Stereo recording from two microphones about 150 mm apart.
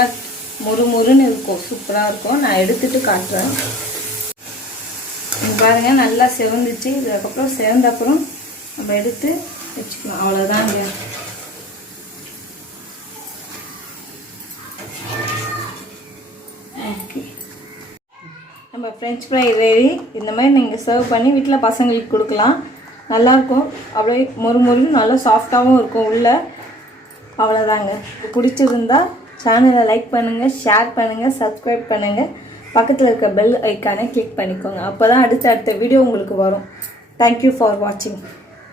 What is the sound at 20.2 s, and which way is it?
A woman's voice, 25° left (ahead or behind).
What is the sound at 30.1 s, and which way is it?
A woman's voice, 15° left (ahead or behind).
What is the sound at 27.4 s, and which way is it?
A woman's voice, 25° left (ahead or behind).